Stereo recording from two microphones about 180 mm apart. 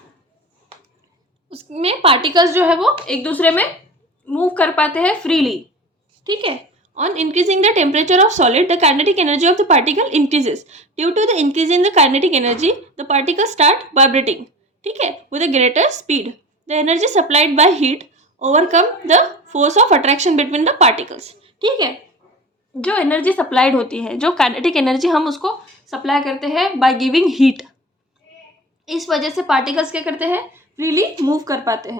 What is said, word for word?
उसमें पार्टिकल्स जो है वो एक दूसरे में मूव कर पाते हैं फ्रीली, ठीक है। On increasing the temperature of solid, the kinetic energy of the particle increases. Due to the increase in the kinetic energy, the particles start vibrating, ठीक है, with a greater speed. The energy supplied by heat overcome the force of attraction between the particles, ठीक है। जो energy supplied होती है, जो kinetic energy हम उसको सप्लाई करते हैं बाय गिविंग हीट, इस वजह से पार्टिकल्स क्या करते हैं, फ्रीली मूव कर पाते हैं।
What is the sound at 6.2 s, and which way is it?
A woman's voice, 25° right (ahead or behind).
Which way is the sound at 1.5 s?
35° right (ahead or behind).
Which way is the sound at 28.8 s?
Centre (ahead or behind).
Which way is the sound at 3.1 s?
10° left (ahead or behind).